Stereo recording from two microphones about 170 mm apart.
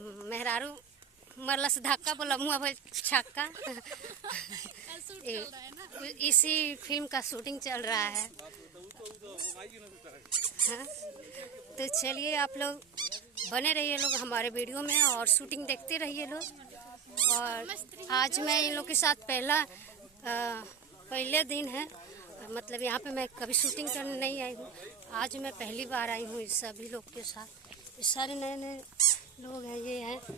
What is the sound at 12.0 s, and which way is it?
A woman's voice, 15° left (ahead or behind).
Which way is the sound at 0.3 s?
10° left (ahead or behind).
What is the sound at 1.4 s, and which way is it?
A woman's voice, 10° left (ahead or behind).